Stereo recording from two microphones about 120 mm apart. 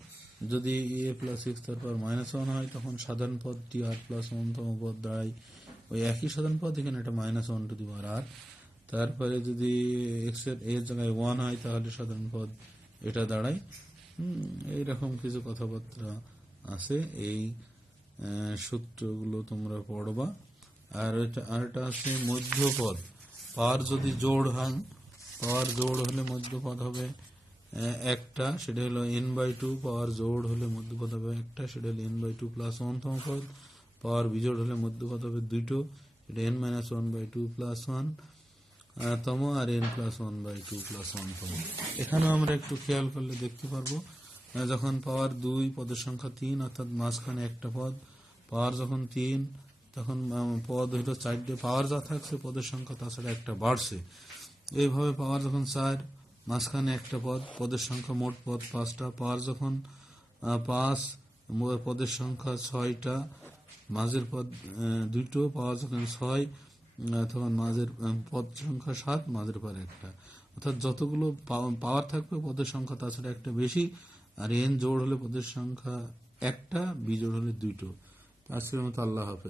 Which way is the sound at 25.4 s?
15° right (ahead or behind).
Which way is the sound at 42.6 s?
Centre (ahead or behind).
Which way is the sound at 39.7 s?
Centre (ahead or behind).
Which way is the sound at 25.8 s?
Centre (ahead or behind).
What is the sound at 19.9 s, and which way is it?
A man's voice, centre (ahead or behind).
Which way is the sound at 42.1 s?
10° right (ahead or behind).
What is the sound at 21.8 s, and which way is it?
Speech, 15° left (ahead or behind).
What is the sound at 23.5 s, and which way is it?
A man's voice, 5° right (ahead or behind).